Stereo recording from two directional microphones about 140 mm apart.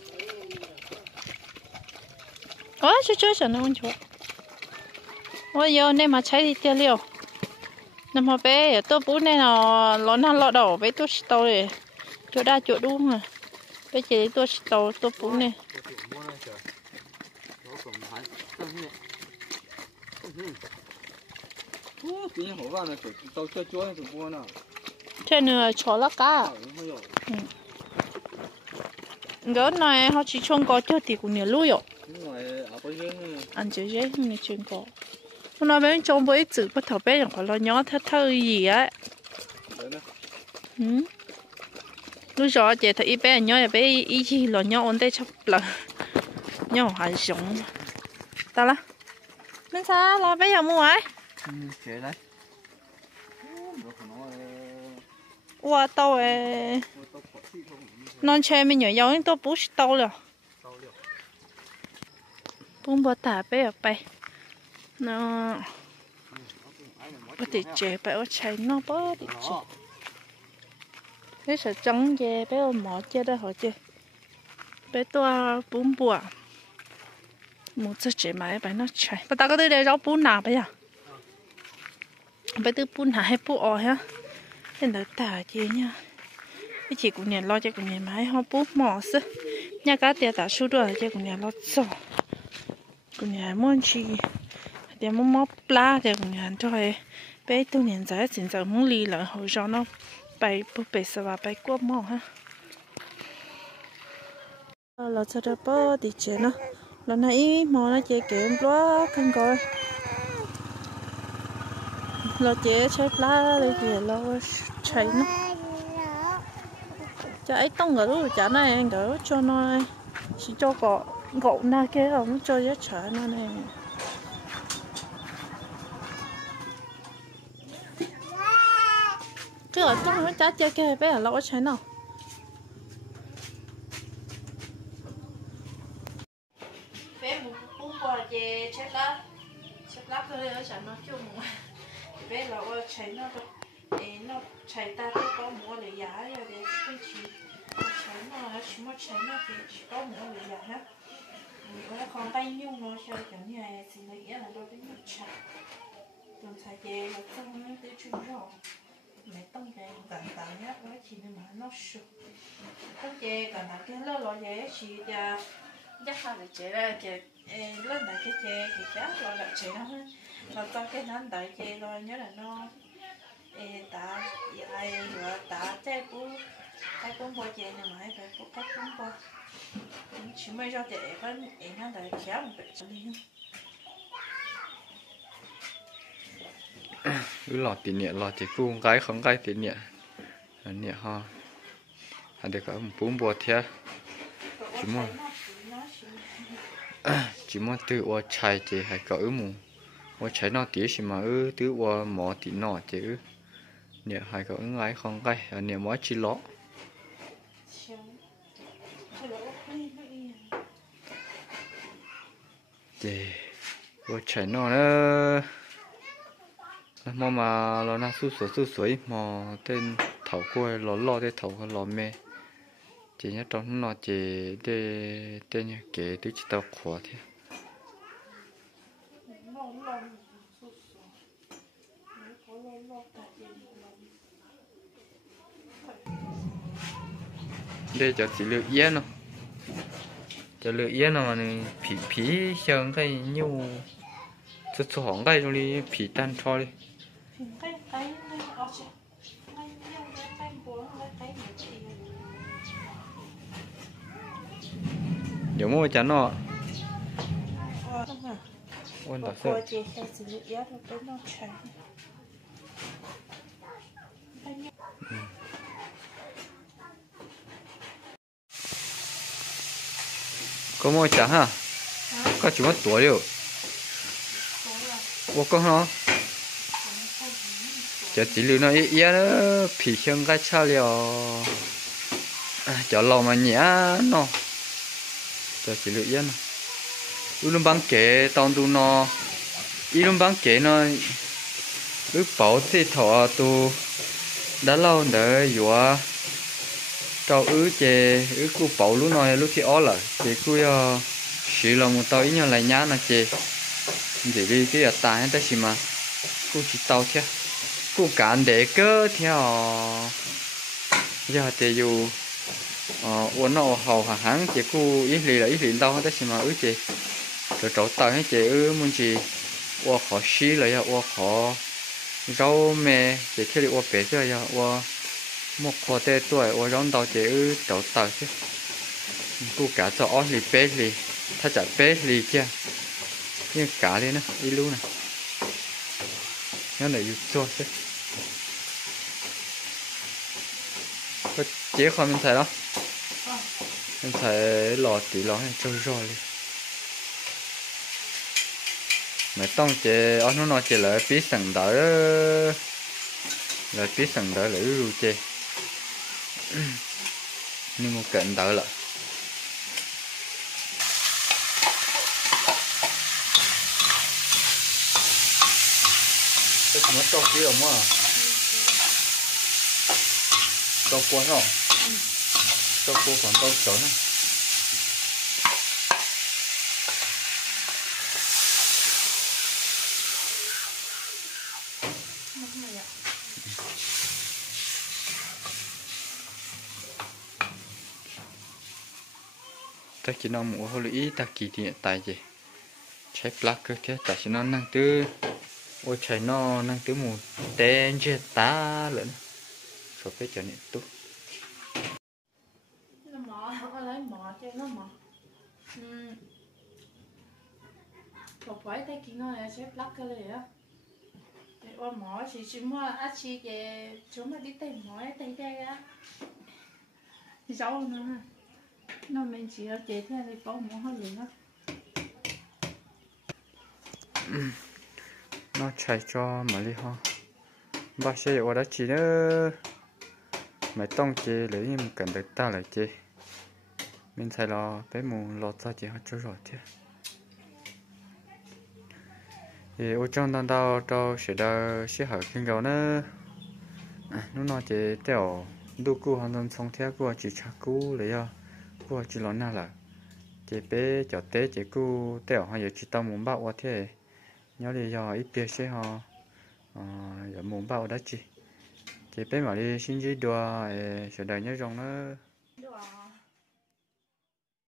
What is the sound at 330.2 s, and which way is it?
Speech, 20° right (ahead or behind).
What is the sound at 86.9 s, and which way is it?
Speech, 20° right (ahead or behind).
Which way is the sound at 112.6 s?
45° right (ahead or behind).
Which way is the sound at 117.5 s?
35° right (ahead or behind).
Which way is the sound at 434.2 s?
15° right (ahead or behind).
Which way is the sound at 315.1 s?
15° right (ahead or behind).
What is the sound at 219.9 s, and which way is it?
Children playing, 25° right (ahead or behind).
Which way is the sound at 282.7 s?
5° right (ahead or behind).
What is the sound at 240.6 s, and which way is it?
Speech, 15° right (ahead or behind).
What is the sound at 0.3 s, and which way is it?
Pigeon, centre (ahead or behind).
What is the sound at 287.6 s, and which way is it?
Speech, 20° right (ahead or behind).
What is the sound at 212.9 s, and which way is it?
Speech, 25° right (ahead or behind).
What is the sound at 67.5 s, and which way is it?
Speech, 15° right (ahead or behind).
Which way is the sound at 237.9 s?
20° right (ahead or behind).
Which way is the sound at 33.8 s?
40° right (ahead or behind).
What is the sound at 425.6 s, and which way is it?
Speech, 15° right (ahead or behind).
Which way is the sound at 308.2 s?
15° right (ahead or behind).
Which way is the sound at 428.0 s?
15° right (ahead or behind).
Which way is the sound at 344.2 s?
5° right (ahead or behind).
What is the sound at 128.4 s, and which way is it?
Goat, 45° left (ahead or behind).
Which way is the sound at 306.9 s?
20° right (ahead or behind).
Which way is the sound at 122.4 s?
30° right (ahead or behind).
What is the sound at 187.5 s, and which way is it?
Speech, 15° right (ahead or behind).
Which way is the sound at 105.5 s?
25° right (ahead or behind).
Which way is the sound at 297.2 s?
Centre (ahead or behind).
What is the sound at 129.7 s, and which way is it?
Speech, 45° right (ahead or behind).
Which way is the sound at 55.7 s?
15° right (ahead or behind).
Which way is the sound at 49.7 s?
30° right (ahead or behind).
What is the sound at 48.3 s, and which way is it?
Zipper, 15° right (ahead or behind).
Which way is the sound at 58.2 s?
25° right (ahead or behind).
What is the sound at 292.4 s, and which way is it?
Speech, 15° right (ahead or behind).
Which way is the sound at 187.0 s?
15° right (ahead or behind).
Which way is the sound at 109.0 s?
90° right.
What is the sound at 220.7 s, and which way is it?
Speech, 20° right (ahead or behind).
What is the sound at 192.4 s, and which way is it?
Speech, 25° right (ahead or behind).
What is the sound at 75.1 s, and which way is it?
Speech, 10° right (ahead or behind).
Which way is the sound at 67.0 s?
Centre (ahead or behind).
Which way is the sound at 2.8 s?
10° right (ahead or behind).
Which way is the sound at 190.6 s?
25° right (ahead or behind).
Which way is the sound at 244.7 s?
15° right (ahead or behind).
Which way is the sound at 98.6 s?
5° right (ahead or behind).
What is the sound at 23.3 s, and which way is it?
Speech, 30° right (ahead or behind).